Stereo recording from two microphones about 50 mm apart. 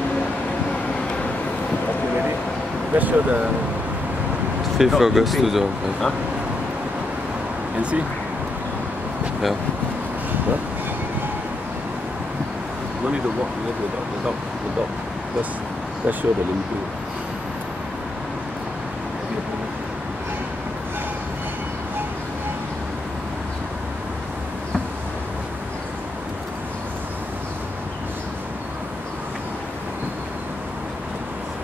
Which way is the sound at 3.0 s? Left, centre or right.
Right.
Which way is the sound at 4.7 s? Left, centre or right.
Centre.